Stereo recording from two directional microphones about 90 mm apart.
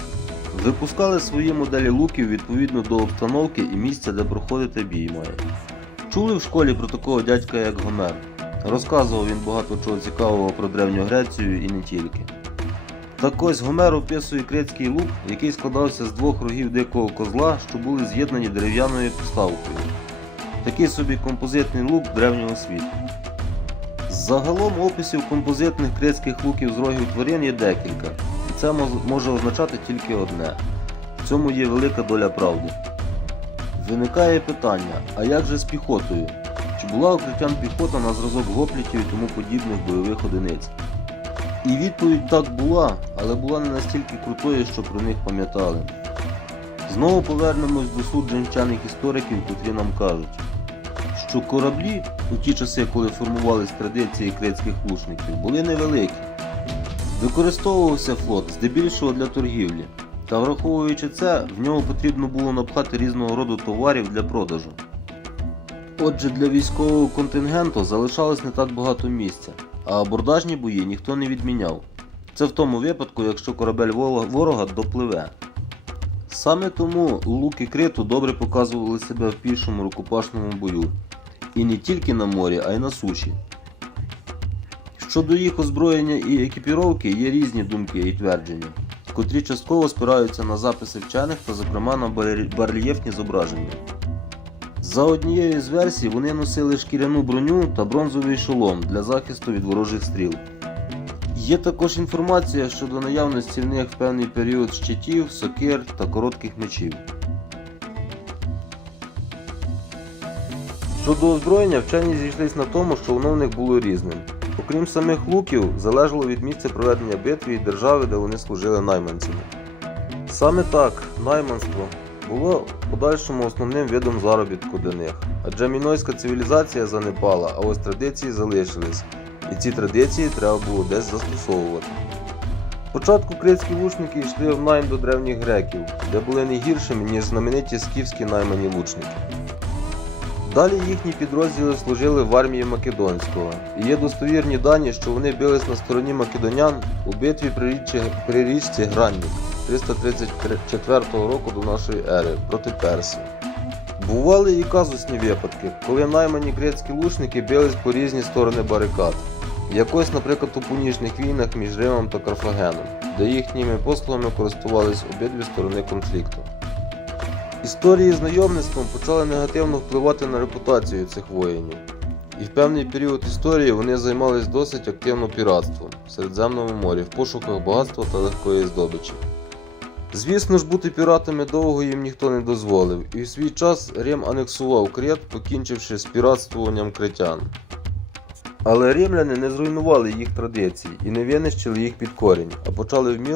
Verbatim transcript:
Випускали свої моделі луків відповідно до обстановки і місця, де проходити бій має. Чули в школі про такого дядька, як Гомер? Розказував він багато чого цікавого про Древню Грецію і не тільки. Так ось Гомер описує критський лук, який складався з двох рогів дикого козла, що були з'єднані дерев'яною підставкою. Такий собі композитний лук древнього світу. Загалом описів композитних критських луків з рогів тварин є декілька, і це може означати тільки одне. В цьому є велика доля правди. Виникає питання, а як же з піхотою? Чи була укриттям піхота на зразок гоплітів і тому подібних бойових одиниць? І відповідь так була, але була не настільки крутою, що про них пам'ятали. Знову повернемось до суджень вчених істориків, котрі нам кажуть, що кораблі, у ті часи, коли формувались традиції критських лучників, були невеликі. Використовувався флот здебільшого для торгівлі, та враховуючи це, в нього потрібно було напхати різного роду товарів для продажу. Отже, для військового контингенту залишалось не так багато місця, а абордажні бої ніхто не відміняв. Це в тому випадку, якщо корабель ворога допливе. Саме тому луки криту добре показували себе в пішому рукопашному бою. І не тільки на морі, а й на суші. Щодо їх озброєння і екіпіровки є різні думки і твердження, котрі частково спираються на записи вчених та зокрема на барельєфні зображення. За однією з версій вони носили шкіряну броню та бронзовий шолом для захисту від ворожих стріл. Є також інформація щодо наявності в них в певний період щитів, сокир та коротких мечів. Щодо озброєння, вчені зійшлися на тому, що воно в них було різним. Окрім самих луків, залежало від місця проведення битви і держави, де вони служили найманцями. Саме так, найманство було в подальшому основним видом заробітку для них, адже мінойська цивілізація занепала, а ось традиції залишились, і ці традиції треба було десь застосовувати. Спочатку критські лучники йшли в найм до древніх греків, де були не гіршими, ніж знамениті скіфські наймані лучники. Далі їхні підрозділи служили в армії Македонського, і є достовірні дані, що вони бились на стороні македонян у битві при річці, при річці Гранник триста тридцять четвертого року до нашої ери проти персів. Бували і казусні випадки, коли наймані грецькі лучники бились по різні сторони барикад. Якось, наприклад, у пунічних війнах між Римом та Карфагеном, де їхніми послугами користувались обидві сторони конфлікту. Історії знайомництвом почали негативно впливати на репутацію цих воїнів, і в певний період історії вони займались досить активно піратством в Середземному морі в пошуках багатства та легкої здобичі. Звісно ж, бути піратами довго їм ніхто не дозволив, і в свій час Рим анексував Крит, покінчивши з піратствуванням критян. Але римляни не зруйнували їх традицій і не винищили їх під корінь, а почали вміло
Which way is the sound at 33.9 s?
25° left (ahead or behind).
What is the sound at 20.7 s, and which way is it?
Speech, 30° left (ahead or behind).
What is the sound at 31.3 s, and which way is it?
Speech, 30° left (ahead or behind).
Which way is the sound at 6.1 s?
30° left (ahead or behind).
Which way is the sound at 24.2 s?
30° left (ahead or behind).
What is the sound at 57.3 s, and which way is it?
Speech, 35° left (ahead or behind).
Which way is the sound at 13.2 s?
30° left (ahead or behind).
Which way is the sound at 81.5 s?
35° left (ahead or behind).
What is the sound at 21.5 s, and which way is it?
Speech, 25° left (ahead or behind).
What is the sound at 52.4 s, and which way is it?
Speech, 30° left (ahead or behind).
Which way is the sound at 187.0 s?
55° left (ahead or behind).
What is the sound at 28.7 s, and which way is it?
Speech, 20° left (ahead or behind).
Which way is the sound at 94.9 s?
35° left (ahead or behind).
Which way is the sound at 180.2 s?
50° left (ahead or behind).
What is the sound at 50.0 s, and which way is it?
Speech, 20° left (ahead or behind).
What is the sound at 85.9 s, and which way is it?
Speech, 25° left (ahead or behind).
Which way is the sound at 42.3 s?
35° left (ahead or behind).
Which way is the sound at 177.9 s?
65° left (ahead or behind).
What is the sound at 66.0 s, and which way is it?
Speech, 30° left (ahead or behind).